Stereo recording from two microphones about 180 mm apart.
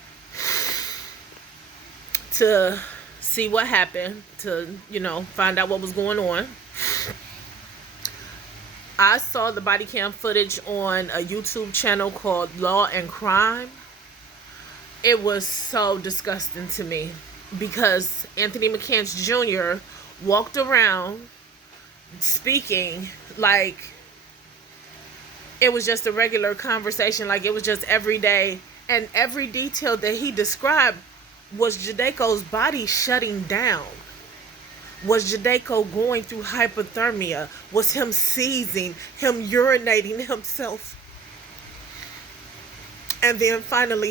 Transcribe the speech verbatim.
to see what happened, to, you know, find out what was going on. I saw the body cam footage on a YouTube channel called Law and Crime. It was so disgusting to me because Anthony McCants Junior walked around speaking like it was just a regular conversation, like it was just every day, and every detail that he described was Jadeko's body shutting down. Was Jadeko going through hypothermia? Was him seizing, him urinating himself? And then finally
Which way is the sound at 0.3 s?
20° left (ahead or behind).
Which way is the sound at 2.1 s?
15° left (ahead or behind).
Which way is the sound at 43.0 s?
15° left (ahead or behind).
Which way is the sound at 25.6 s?
15° left (ahead or behind).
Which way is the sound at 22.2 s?
20° left (ahead or behind).